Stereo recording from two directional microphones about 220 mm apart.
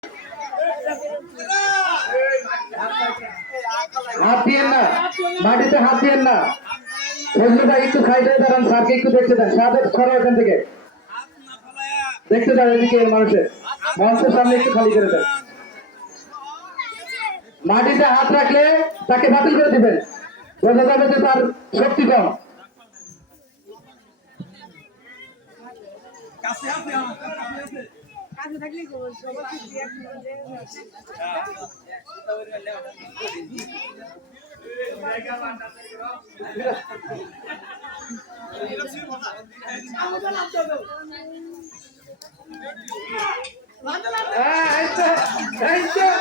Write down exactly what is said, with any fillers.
হাত দিয়েন না, মাটিতে হাত দিয়েন না। ফজলু ভাই একটু খাইতে দাঁড়ান, স্যারকে একটু দেখতে দেন। সাথে সরো এখান থেকে, দেখতে দেন এদিকে মানুষের মঞ্চের সামনে একটু খালি করে দেন। মাটিতে হাত রাখলে তাকে বাতিল করে দিবেন, বোঝা যাবে যে তার শক্তি কম।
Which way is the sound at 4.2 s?
45° left (ahead or behind).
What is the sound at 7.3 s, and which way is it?
A man's voice, 45° left (ahead or behind).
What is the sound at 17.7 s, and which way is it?
A man's voice, 45° left (ahead or behind).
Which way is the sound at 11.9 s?
45° left (ahead or behind).